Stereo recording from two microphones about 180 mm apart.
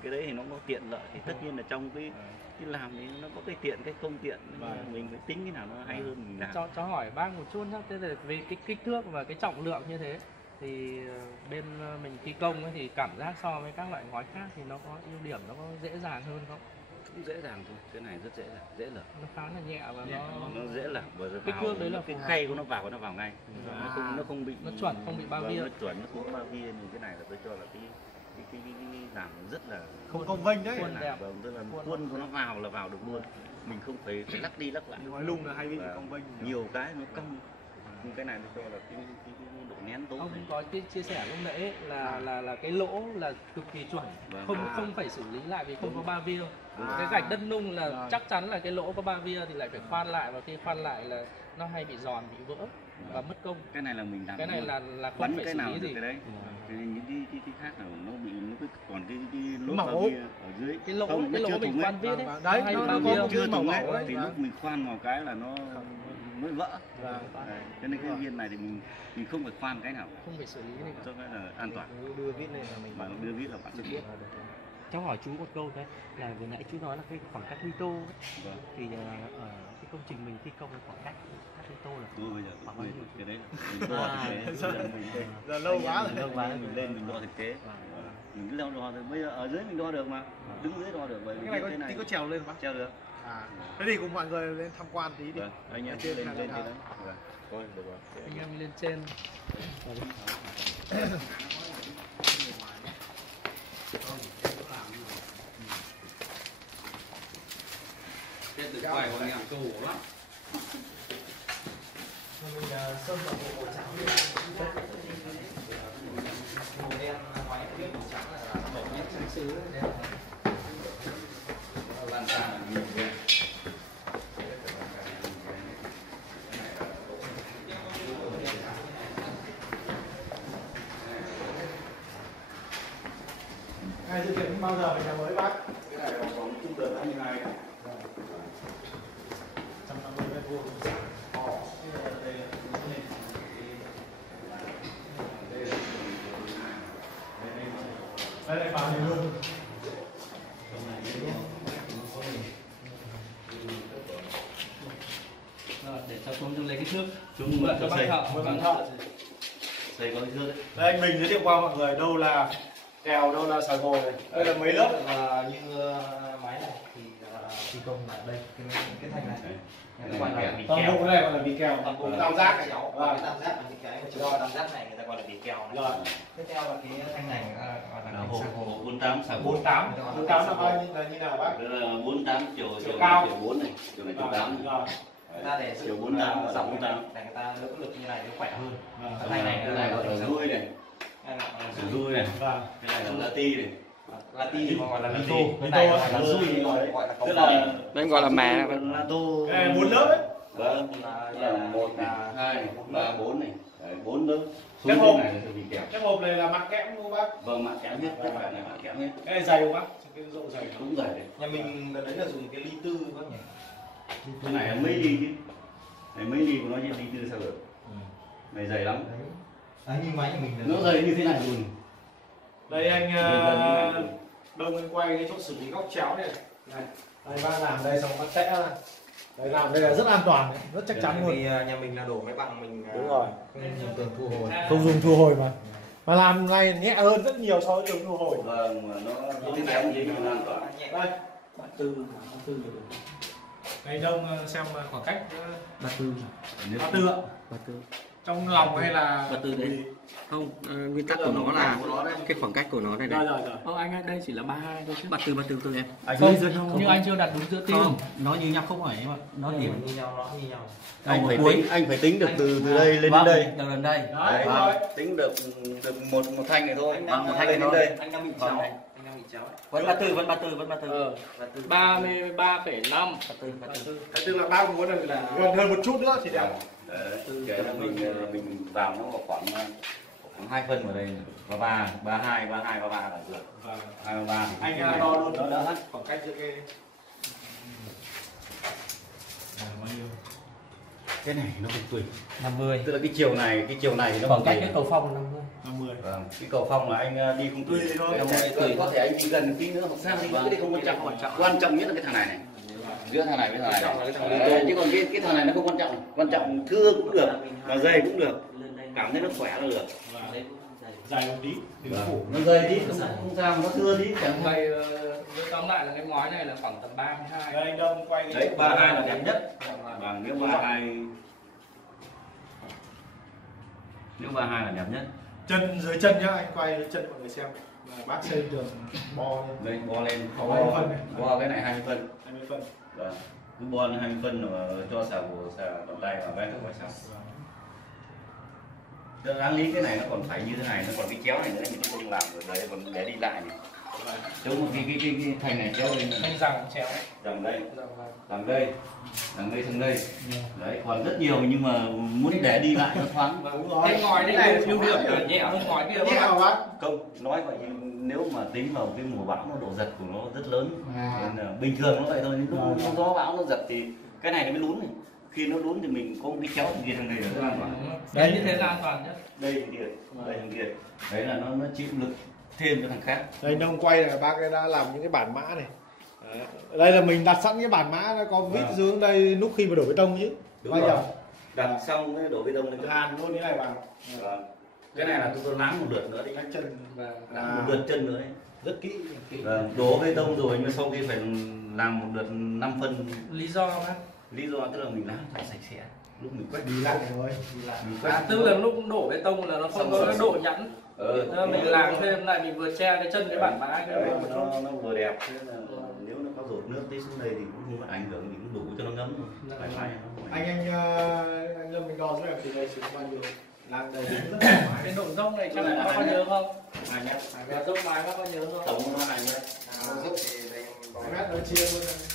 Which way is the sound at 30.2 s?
15° right (ahead or behind).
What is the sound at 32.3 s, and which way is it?
A man's voice, 5° left (ahead or behind).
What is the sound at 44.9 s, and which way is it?
A man's voice, 20° left (ahead or behind).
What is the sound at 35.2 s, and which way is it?
A man's voice, 10° right (ahead or behind).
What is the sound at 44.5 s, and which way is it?
A man's voice, centre (ahead or behind).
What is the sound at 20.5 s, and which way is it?
Speech, 5° right (ahead or behind).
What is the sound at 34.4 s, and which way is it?
A man's voice, 5° left (ahead or behind).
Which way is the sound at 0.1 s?
5° left (ahead or behind).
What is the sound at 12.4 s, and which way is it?
Speech, 10° left (ahead or behind).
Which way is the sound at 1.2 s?
10° left (ahead or behind).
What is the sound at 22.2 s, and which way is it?
A man's voice, 10° right (ahead or behind).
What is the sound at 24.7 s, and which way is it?
A man's voice, 15° left (ahead or behind).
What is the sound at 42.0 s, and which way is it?
A man's voice, 15° left (ahead or behind).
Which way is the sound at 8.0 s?
15° left (ahead or behind).